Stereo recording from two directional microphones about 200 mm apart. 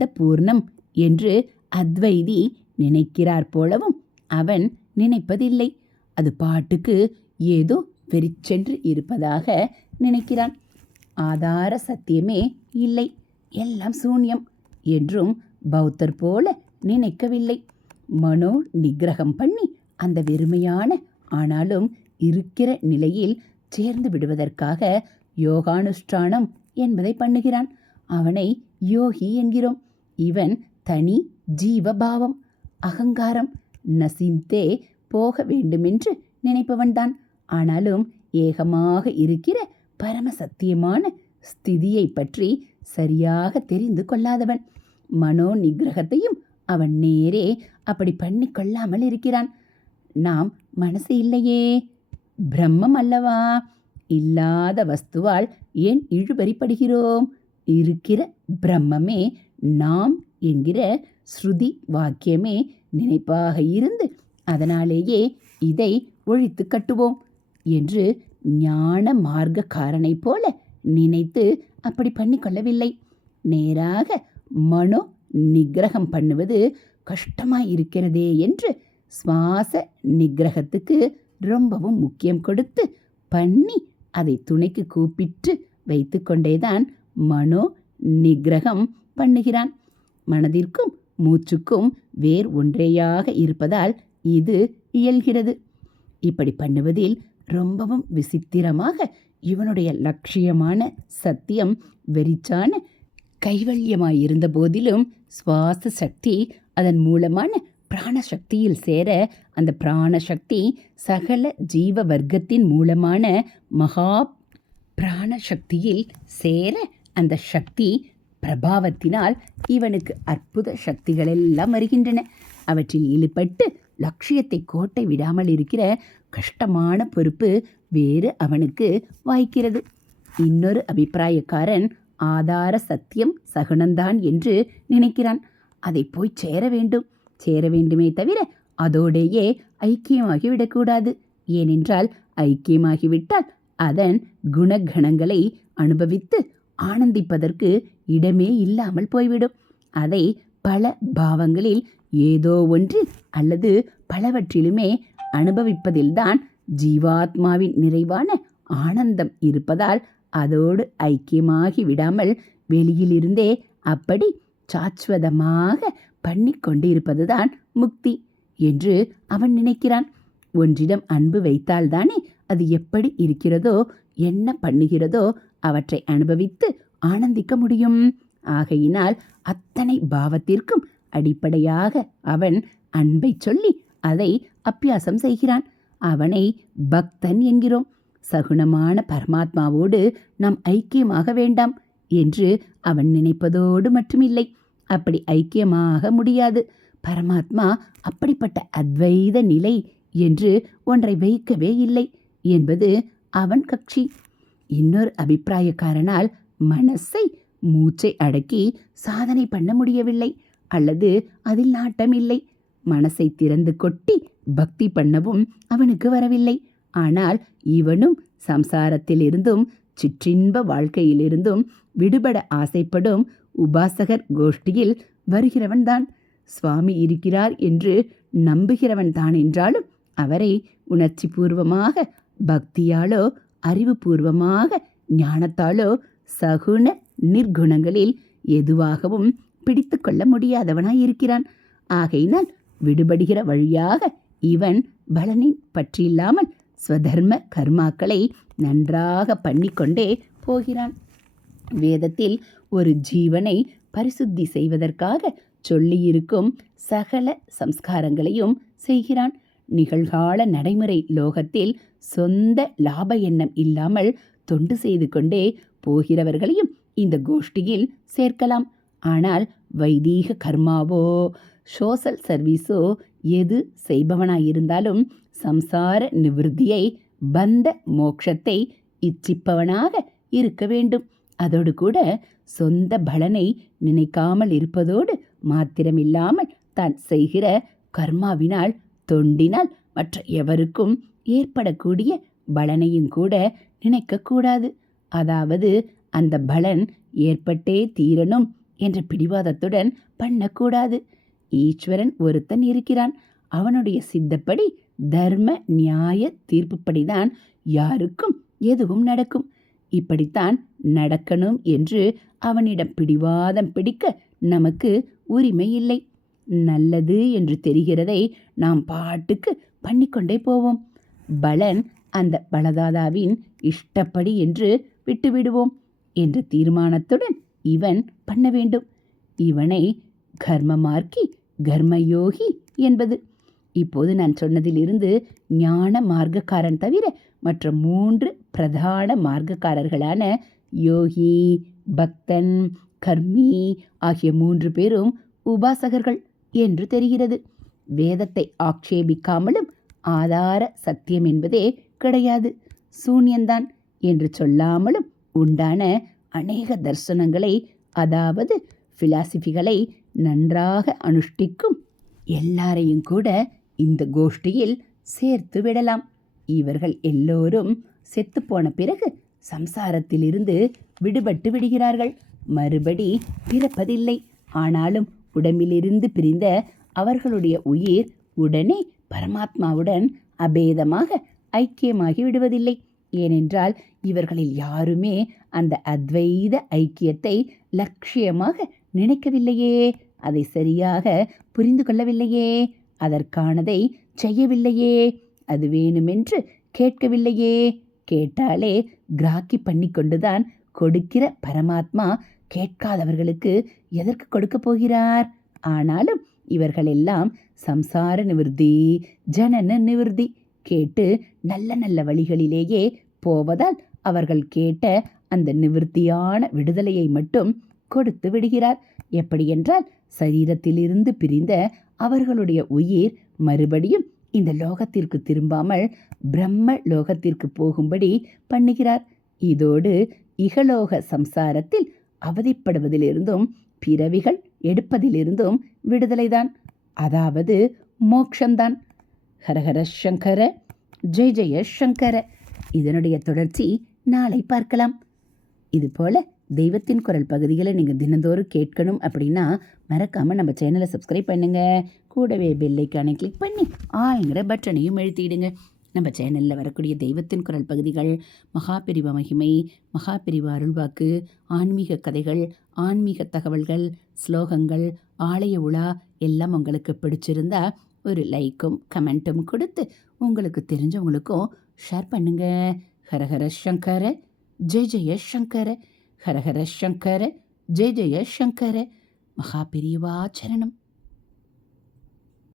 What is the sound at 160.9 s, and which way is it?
A woman's voice, 20° left (ahead or behind).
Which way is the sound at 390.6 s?
15° left (ahead or behind).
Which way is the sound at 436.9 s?
20° left (ahead or behind).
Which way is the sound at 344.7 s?
20° left (ahead or behind).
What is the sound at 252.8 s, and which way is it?
A woman's voice, 20° left (ahead or behind).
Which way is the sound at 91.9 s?
25° left (ahead or behind).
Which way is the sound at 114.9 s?
25° left (ahead or behind).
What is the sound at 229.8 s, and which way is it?
A woman's voice, 20° left (ahead or behind).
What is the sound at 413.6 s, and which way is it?
A woman's voice, 15° left (ahead or behind).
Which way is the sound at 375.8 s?
25° left (ahead or behind).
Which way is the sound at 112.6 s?
40° left (ahead or behind).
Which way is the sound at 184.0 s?
20° left (ahead or behind).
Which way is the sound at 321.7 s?
15° left (ahead or behind).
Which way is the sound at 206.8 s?
20° left (ahead or behind).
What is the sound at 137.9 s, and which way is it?
A woman's voice, 20° left (ahead or behind).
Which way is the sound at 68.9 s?
20° left (ahead or behind).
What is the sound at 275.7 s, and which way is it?
A woman's voice, 20° left (ahead or behind).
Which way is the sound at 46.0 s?
20° left (ahead or behind).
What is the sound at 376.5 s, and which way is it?
A woman's voice, 15° left (ahead or behind).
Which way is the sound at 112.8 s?
25° left (ahead or behind).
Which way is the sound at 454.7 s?
25° left (ahead or behind).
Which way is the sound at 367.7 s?
15° left (ahead or behind).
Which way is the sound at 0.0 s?
25° left (ahead or behind).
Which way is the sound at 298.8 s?
20° left (ahead or behind).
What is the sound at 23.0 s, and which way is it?
A woman's voice, 20° left (ahead or behind).